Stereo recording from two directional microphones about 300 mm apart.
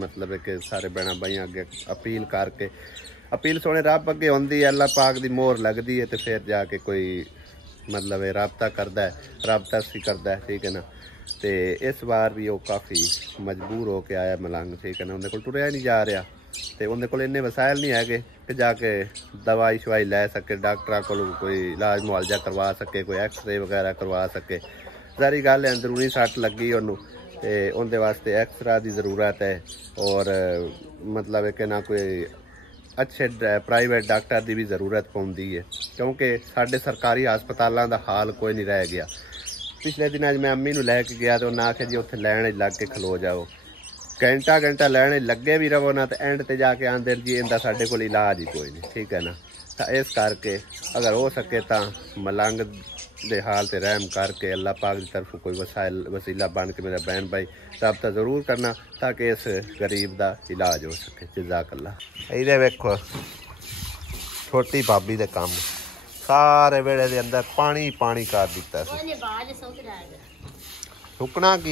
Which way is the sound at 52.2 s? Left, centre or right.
Centre.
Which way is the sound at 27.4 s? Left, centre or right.
Right.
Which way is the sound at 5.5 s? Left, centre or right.
Right.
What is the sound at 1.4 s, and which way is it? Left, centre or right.
Speech, right.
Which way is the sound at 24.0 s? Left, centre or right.
Centre.